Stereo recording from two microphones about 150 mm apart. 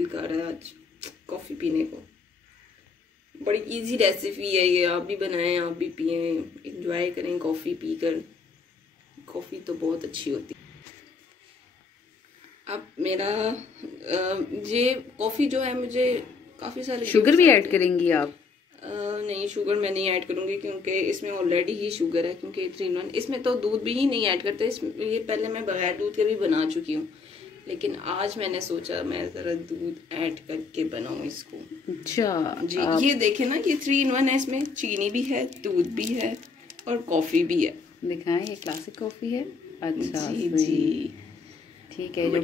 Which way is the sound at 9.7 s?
35° right (ahead or behind).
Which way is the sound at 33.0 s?
55° right (ahead or behind).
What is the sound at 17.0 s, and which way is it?
A woman's voice, 10° left (ahead or behind).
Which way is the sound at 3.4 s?
50° right (ahead or behind).